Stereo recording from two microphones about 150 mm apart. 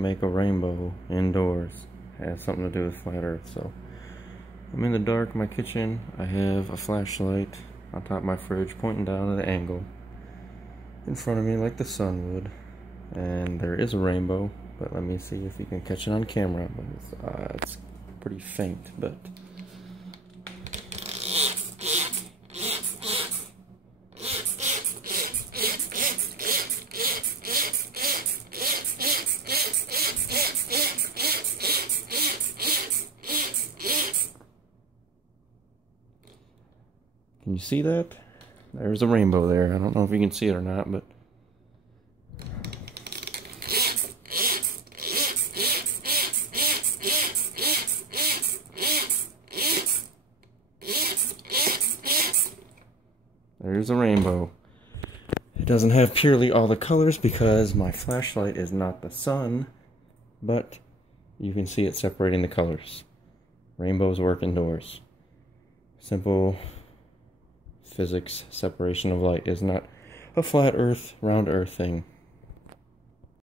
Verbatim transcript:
make a rainbow indoors has something to do with flat earth. So I'm in the dark in my kitchen. I have a flashlight on top of my fridge pointing down at an angle in front of me like the sun would, and there is a rainbow, but let me see if you can catch it on camera. But it's, uh, it's pretty faint, but can you see that? There's a rainbow there. I don't know if you can see it or not, but there's a rainbow. It doesn't have purely all the colors because my flashlight is not the sun, but you can see it separating the colors. Rainbows work indoors. Simple physics, separation of light is not a flat earth, round earth thing.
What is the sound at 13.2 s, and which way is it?
Speech, 15° left (ahead or behind).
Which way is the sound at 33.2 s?
75° right (ahead or behind).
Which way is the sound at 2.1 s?
15° left (ahead or behind).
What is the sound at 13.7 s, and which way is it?
Speech, 30° left (ahead or behind).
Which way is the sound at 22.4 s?
45° right (ahead or behind).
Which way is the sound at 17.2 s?
10° right (ahead or behind).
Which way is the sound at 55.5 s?
45° left (ahead or behind).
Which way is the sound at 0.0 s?
30° left (ahead or behind).